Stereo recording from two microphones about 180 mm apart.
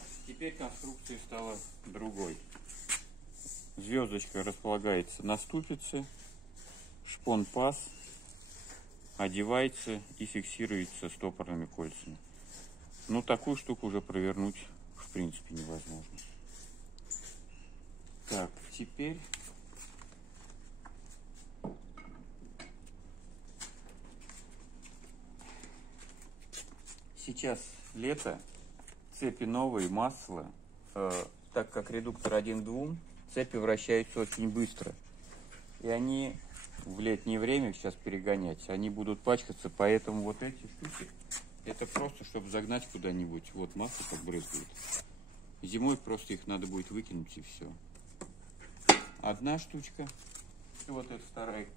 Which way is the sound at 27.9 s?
10° right (ahead or behind).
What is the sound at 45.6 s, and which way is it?
Speech, 60° left (ahead or behind).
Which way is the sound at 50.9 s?
30° left (ahead or behind).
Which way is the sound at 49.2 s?
50° left (ahead or behind).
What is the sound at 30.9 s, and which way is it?
Speech, centre (ahead or behind).